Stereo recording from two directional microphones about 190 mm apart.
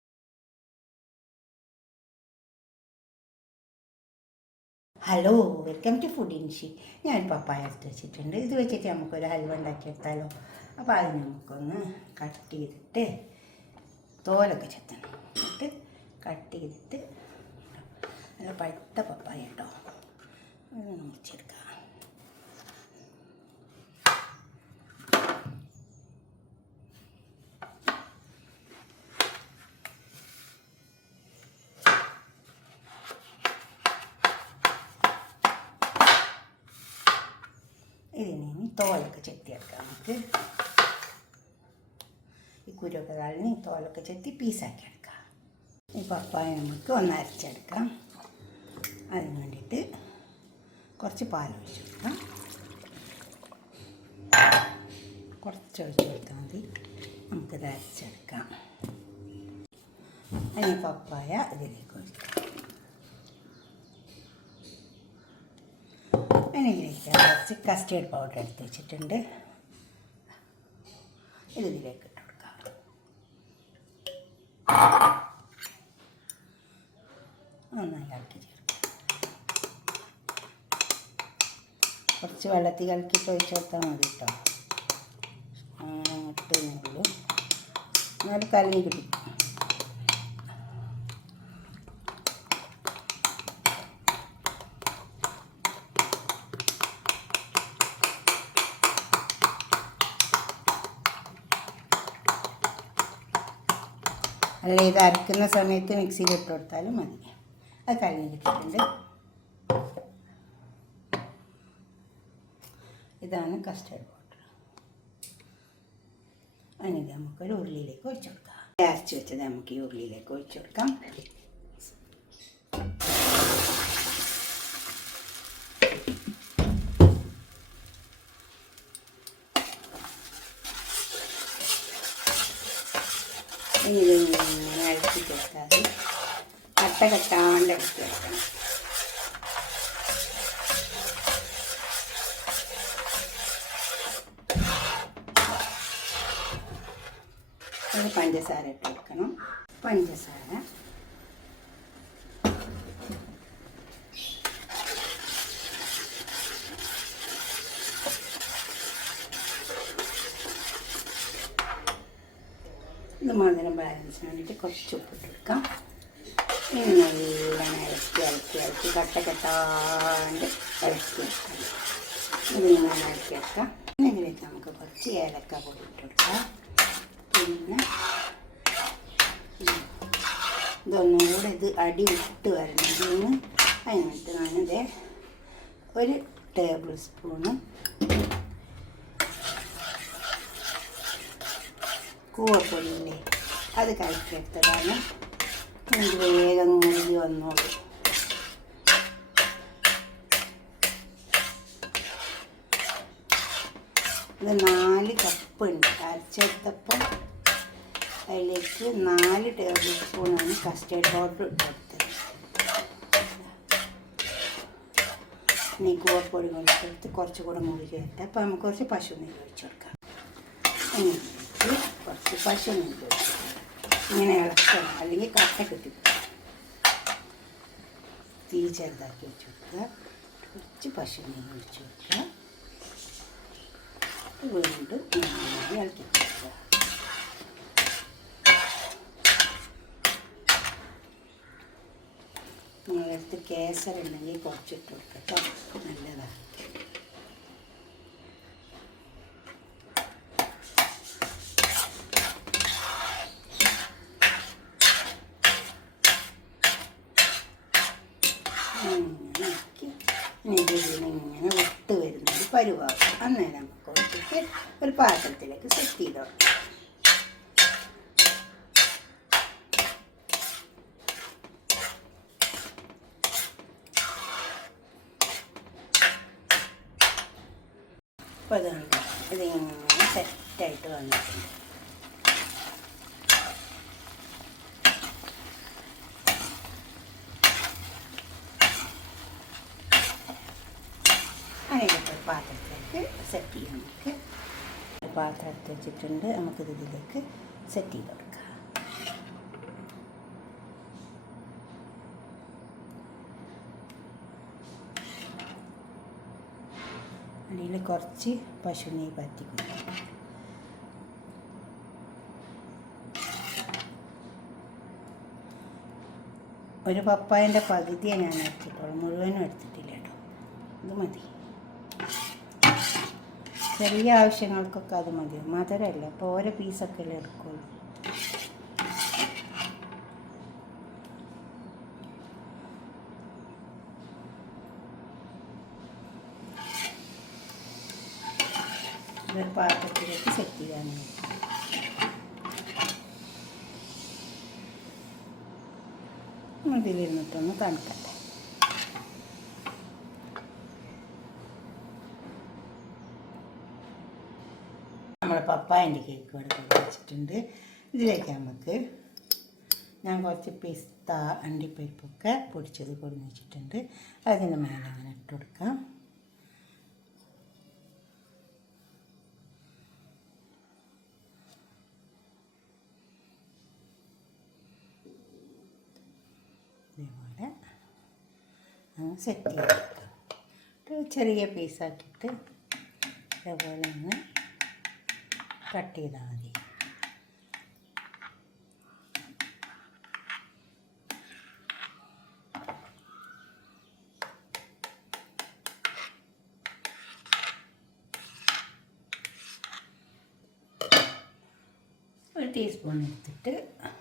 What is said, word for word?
Hello, welcome to food ഇൻഷി. ഞാൻ പപ്പായ എടുത്ത് വെച്ചിട്ടുണ്ട്. ഇത് വെച്ചിട്ട് നമുക്കൊരു ഹൽവ ഉണ്ടാക്കിയെടുത്താലോ. അപ്പോൾ അത് നമുക്കൊന്ന് കട്ട് ചെയ്തിട്ട് തോലൊക്കെ ചെത്തണം. എന്നിട്ട് കട്ട് ചെയ്തിട്ട് നല്ല പഴുത്ത പപ്പായ കേട്ടോ, അത് മുറിച്ചെടുക്കാം. ഇതിന് തോലൊക്കെ ചെത്തിയെടുക്കാം. നമുക്ക് ഈ കുരുവൊക്കെ കളഞ്ഞ് തോലൊക്കെ ചെത്തി പീസാക്കി എടുക്കാം. ഈ പപ്പായ നമുക്ക് ഒന്ന് അരച്ചെടുക്കാം. അതിന് വേണ്ടിയിട്ട് കുറച്ച് പാൽ ഒഴിച്ച് കൊടുക്കാം. കുറച്ച് ഒഴിച്ച് കൊടുത്താൽ മതി. നമുക്കിത് അരച്ചെടുക്കാം. അതിന് പപ്പായ ഇതിലേക്ക് ഒഴിക്കാം. അതിലേക്ക് കുറച്ച് കസ്റ്റേർഡ് പൗഡർ എടുത്ത് വെച്ചിട്ടുണ്ട്. ഇതിലേക്ക് ഇട്ട് കൊടുക്കാം. നന്നായി ഇളക്കി ചേർക്കാം. കുറച്ച് വെള്ളത്തിൽ കലക്കിയിട്ട് ഒഴിച്ച് കൊടുത്താൽ മതി കേട്ടോ. ഇട്ടുള്ളൂ എന്നാലും കലങ്ങി കിട്ടും. അല്ല, ഇത് അരക്കുന്ന സമയത്ത് മിക്സിയിൽ ഇട്ട് കൊടുത്താലും മതി. അത് കലങ്ങി കിട്ടിയിട്ടുണ്ട്. ഇതാണ് കസ്റ്റേർഡ് പൗഡർ. അതിന് നമുക്കൊരു ഉരുളിയിലേക്ക് ഒഴിച്ചു കൊടുക്കാം. അരച്ച് വെച്ചത് നമുക്ക് ഈ ഉരുളിയിലേക്ക് ഒഴിച്ചു കൊടുക്കാം. ഇങ്ങനെ അരച്ച് കൊടുത്താൽ കട്ട കെട്ടാണ്ട് അരച്ച് വെക്കണം. അത് പഞ്ചസാര ഇട്ട് വെക്കണം. പഞ്ചസാര ഇത് മധുരം ബാലൻസിന് വേണ്ടിയിട്ട് കുറച്ച് ഉപ്പിട്ട് കൊടുക്കാം. ഇനി നല്ല ഇളക്കി ഇളക്കി ഇളക്കി കട്ട കെട്ടാണ്ട് ഇളക്കി വെക്കാം. ഇതിങ്ങനെ ഇളക്കി വെക്കാം. ഇതിലേക്ക് നമുക്ക് കുറച്ച് ഏലക്ക പൊടി ഇട്ട് കൊടുക്കാം. പിന്നെ ഇതൊന്നുകൂടെ ഇത് അടി വിട്ട് വരണമെങ്കിൽ അതിനിട്ട് ഞാനിത് ഒരു ടേബിൾ സ്പൂണ് കൂവപ്പൊടിയില്ലേ അത് കഴിക്കെടുത്തതാണ്. എനിക്ക് വേഗം മുഴുകി വന്നോളൂ. ഇത് നാല് കപ്പ് ഉണ്ട്. അരച്ചെടുത്തപ്പോൾ അതിലേക്ക് നാല് ടേബിൾ സ്പൂണാണ് കസ്റ്റേർഡ് പൗഡർ ഇട്ടെടുത്തത്. ഇനി കൂവപ്പൊടി കൊണ്ടിട്ടെടുത്ത് കുറച്ചുകൂടെ മുഴുകി വരട്ടെ. അപ്പോൾ നമുക്ക് കുറച്ച് പശു നെയ്യ് ഒഴിച്ചു കൊടുക്കാം. കുറച്ച് പശു ഉണ്ട് ഇങ്ങനെ ഇളക്കണം, അല്ലെങ്കിൽ കട്ട കിട്ടി. തീ ചെറുതാക്കി വെച്ച് കൊടുക്കുക. കുറച്ച് പശു നെയ്യ് ഒഴിച്ച് കൊടുക്കുക. വീണ്ടും നന്നായി ഇളക്കി കൊടുക്കുക. നിങ്ങളടുത്ത് കേസറുണ്ടെങ്കിൽ കുറച്ചിട്ട് കൊടുക്കുക കേട്ടോ, നല്ലതാണ്. ഇങ്ങനെ വിട്ട് വരുന്നത് പരുവാകും. അന്നേരം നമുക്ക് വെച്ചിട്ട് ഒരു പാത്രത്തിലേക്ക് സെറ്റ് ചെയ്ത് കൊടുക്കാം. അപ്പോൾ അതുകൊണ്ട് ഇതിങ്ങനെ സെറ്റായിട്ട് വന്നിട്ടുണ്ട്. അതിനൊക്കെ പാത്രത്തിലേക്ക് സെറ്റ് ചെയ്യാം. നമുക്ക് പാത്രം എടുത്ത് വെച്ചിട്ടുണ്ട്, നമുക്കിത് ഇതിലേക്ക് സെറ്റ് ചെയ്ത് കൊടുക്കാം. അടിയിൽ കുറച്ച് പശു നെയ്യ് പറ്റി കൊടുക്കാം. ഒരു പപ്പായൻ്റെ പകുതിയെ ഞാൻ എടുത്തിട്ടുള്ളൂ, മുഴുവനും എടുത്തിട്ടില്ല കേട്ടോ. ഇത് മതി, ചെറിയ ആവശ്യങ്ങൾക്കൊക്കെ അത് മതി. മധുരമല്ല, അപ്പോൾ ഓരോ പീസൊക്കെ അല്ലേ എടുക്കുള്ളൂ. ഇതൊരു പാത്രത്തിലേക്ക് സെറ്റ് ചെയ്യാൻ. ഇതിലിരുന്നിട്ടൊന്ന് തണുക്കട്ടെ. നമ്മൾ പപ്പായൻ്റെ കേക്ക് ഇവിടെ വെച്ചിട്ടുണ്ട്. ഇതിലേക്ക് നമുക്ക് ഞാൻ കുറച്ച് പിസ്ത അണ്ടിപ്പരിപ്പൊക്കെ പൊടിച്ചത് കൊടുന്ന് വെച്ചിട്ടുണ്ട്. അതിൻ്റെ മേലെ അങ്ങനെ ഇട്ട് കൊടുക്കാം. ഇതേപോലെ സെറ്റ് ചെയ്ത് കൊടുക്കാം. ചെറിയ പീസാക്കിയിട്ട് ഇതേപോലെ ഒന്ന് കട്ട് ചെയ്താൽ മതി. ഒരു ടീസ്പൂൺ എടുത്തിട്ട്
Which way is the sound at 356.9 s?
35° left (ahead or behind).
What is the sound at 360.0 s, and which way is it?
A woman's voice, 40° left (ahead or behind).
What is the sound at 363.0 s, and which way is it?
A woman's voice, 30° left (ahead or behind).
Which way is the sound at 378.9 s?
35° left (ahead or behind).